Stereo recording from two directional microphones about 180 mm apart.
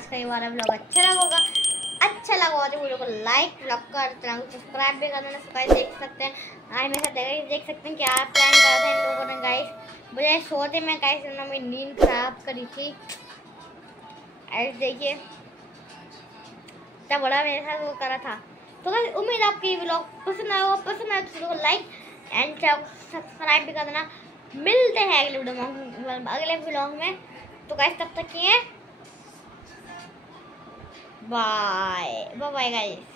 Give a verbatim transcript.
ये वाला व्लॉग अच्छा लगा होगा अच्छा लगा तो वीडियो को लाइक कर चैनल को सब्सक्राइब भी कर देना। सो गाइस देख सकते हैं आज मेरे साथ देख सकते हैं क्या प्लान करा था इन लोगों ने गाइस। बजाय सोते में गाइस इन्होंने मेरी नींद खराब करी थी। ऐसे देखिए इतना बड़ा मेरे साथ वो करा था। तो गाइस उम्मीद आपको ये व्लॉग पसंद आया होगा। पसंद आया तो वीडियो को लाइक एंड चैनल को सब्सक्राइब भी कर देना। मिलते हैं अगले वीडियो में अगले व्लॉग में। तो गाइस तब तक ये बाय बाय गाइस।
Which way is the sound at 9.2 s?
15° left (ahead or behind).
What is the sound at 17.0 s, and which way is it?
A woman's voice, 10° left (ahead or behind).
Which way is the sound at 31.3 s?
10° left (ahead or behind).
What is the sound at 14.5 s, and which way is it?
A woman's voice, 15° left (ahead or behind).